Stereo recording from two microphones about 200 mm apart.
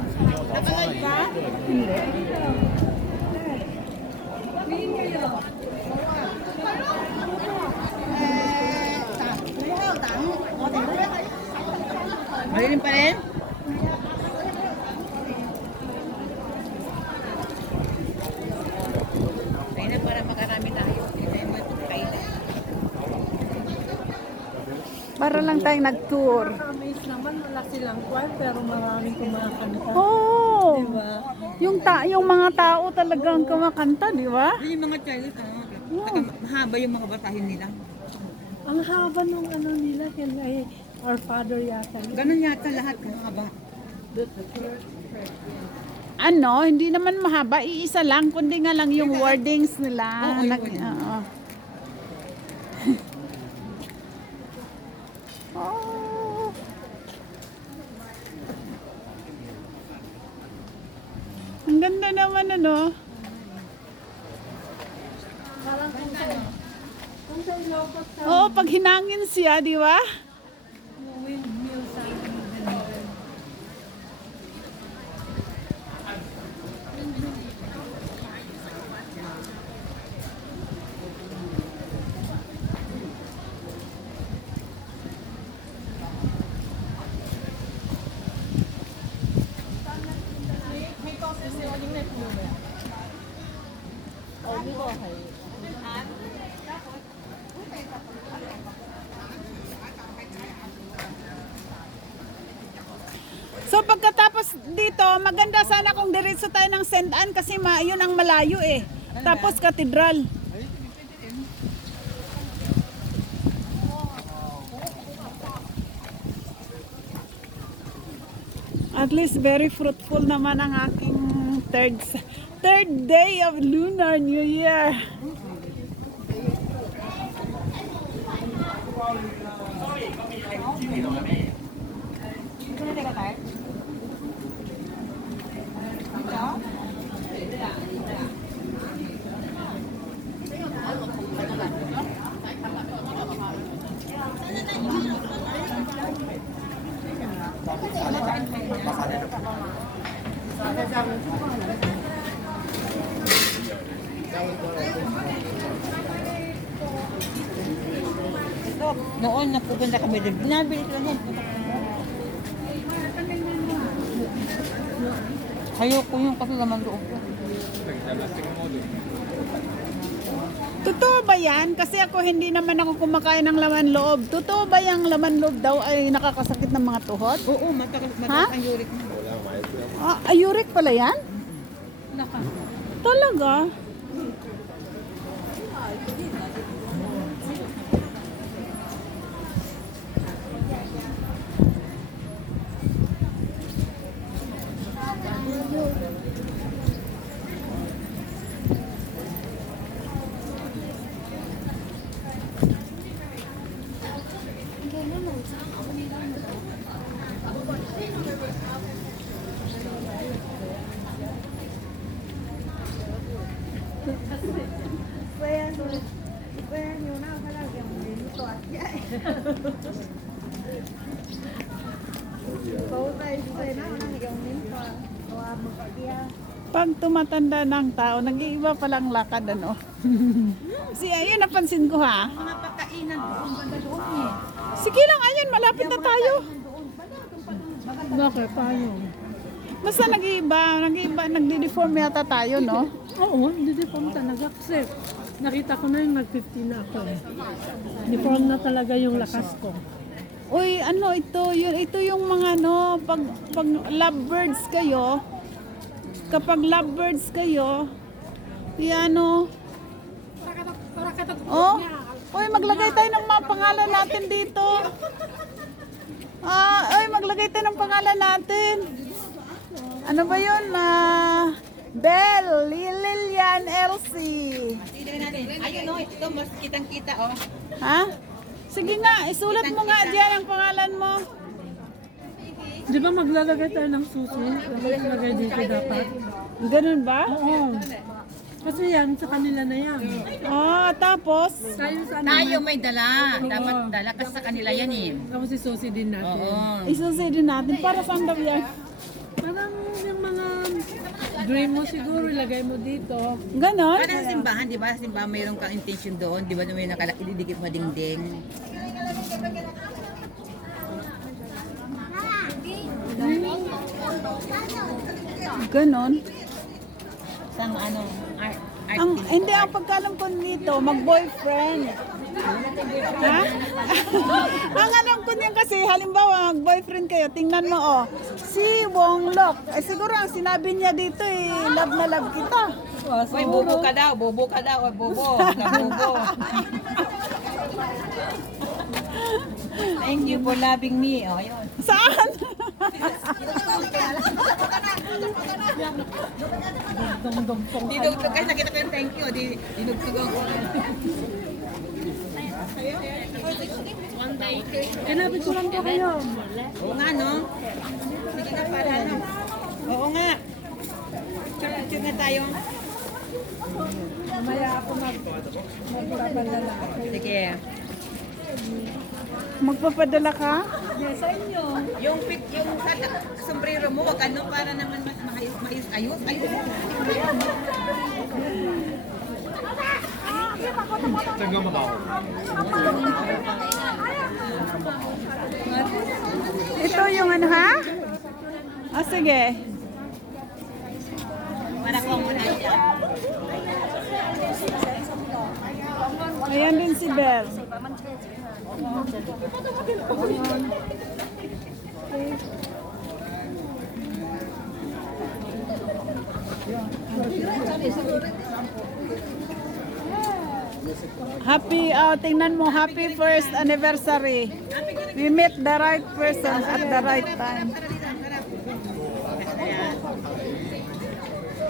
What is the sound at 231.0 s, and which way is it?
A woman's voice, 30° right (ahead or behind).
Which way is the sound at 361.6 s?
35° left (ahead or behind).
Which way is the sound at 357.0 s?
55° left (ahead or behind).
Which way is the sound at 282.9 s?
60° right (ahead or behind).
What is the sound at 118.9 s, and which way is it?
A woman's voice, 30° right (ahead or behind).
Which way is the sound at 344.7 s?
60° left (ahead or behind).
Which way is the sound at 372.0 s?
40° left (ahead or behind).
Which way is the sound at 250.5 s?
25° right (ahead or behind).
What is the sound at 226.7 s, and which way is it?
A woman's voice, 30° right (ahead or behind).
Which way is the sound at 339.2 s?
25° right (ahead or behind).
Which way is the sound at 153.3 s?
50° left (ahead or behind).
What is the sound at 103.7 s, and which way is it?
Speech, 35° right (ahead or behind).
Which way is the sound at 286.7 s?
30° right (ahead or behind).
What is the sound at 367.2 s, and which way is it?
A woman's voice, 40° left (ahead or behind).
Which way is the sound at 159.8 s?
40° left (ahead or behind).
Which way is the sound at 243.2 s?
50° left (ahead or behind).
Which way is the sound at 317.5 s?
25° right (ahead or behind).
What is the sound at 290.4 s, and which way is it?
Speech, 40° right (ahead or behind).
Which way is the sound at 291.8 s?
60° right (ahead or behind).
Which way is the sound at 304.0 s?
60° right (ahead or behind).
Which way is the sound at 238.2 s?
50° left (ahead or behind).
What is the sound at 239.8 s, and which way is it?
Speech, 30° right (ahead or behind).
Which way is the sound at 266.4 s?
15° right (ahead or behind).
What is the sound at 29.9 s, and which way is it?
Speech, 20° right (ahead or behind).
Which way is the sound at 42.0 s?
50° left (ahead or behind).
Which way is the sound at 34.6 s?
60° left (ahead or behind).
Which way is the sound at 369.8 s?
5° right (ahead or behind).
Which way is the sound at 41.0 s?
40° left (ahead or behind).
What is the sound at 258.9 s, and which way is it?
Speech, 25° right (ahead or behind).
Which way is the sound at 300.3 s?
55° right (ahead or behind).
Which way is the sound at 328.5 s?
20° right (ahead or behind).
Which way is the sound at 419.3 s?
55° left (ahead or behind).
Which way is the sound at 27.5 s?
25° left (ahead or behind).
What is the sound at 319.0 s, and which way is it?
A woman's voice, 20° right (ahead or behind).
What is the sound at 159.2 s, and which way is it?
Speech, 25° left (ahead or behind).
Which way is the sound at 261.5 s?
25° right (ahead or behind).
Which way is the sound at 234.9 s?
30° right (ahead or behind).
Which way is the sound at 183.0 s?
30° right (ahead or behind).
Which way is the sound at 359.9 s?
35° left (ahead or behind).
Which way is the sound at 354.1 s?
65° right (ahead or behind).